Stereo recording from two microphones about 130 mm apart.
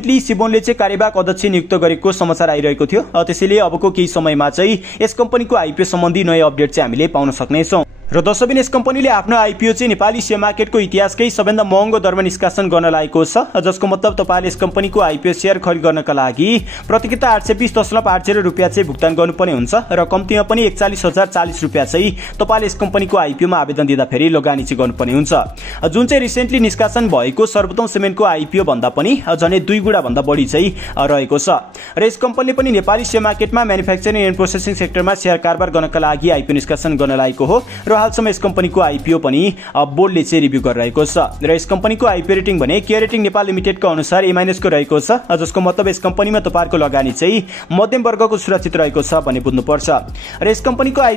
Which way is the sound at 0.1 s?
15° left (ahead or behind).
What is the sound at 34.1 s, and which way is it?
Speech, 20° left (ahead or behind).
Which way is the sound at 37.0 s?
25° left (ahead or behind).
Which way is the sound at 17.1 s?
20° left (ahead or behind).